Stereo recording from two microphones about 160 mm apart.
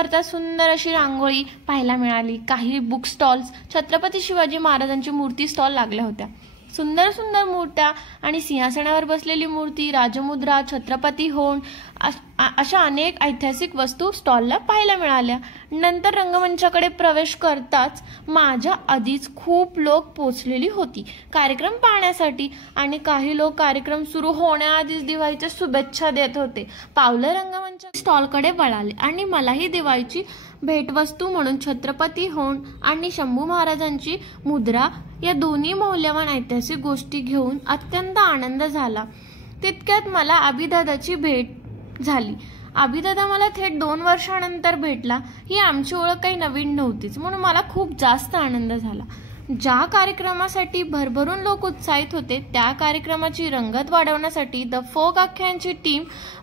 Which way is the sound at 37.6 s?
25° right (ahead or behind).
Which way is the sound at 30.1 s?
25° right (ahead or behind).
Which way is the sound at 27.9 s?
45° right (ahead or behind).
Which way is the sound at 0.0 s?
25° right (ahead or behind).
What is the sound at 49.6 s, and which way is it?
A woman's voice, 20° right (ahead or behind).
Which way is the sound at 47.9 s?
35° right (ahead or behind).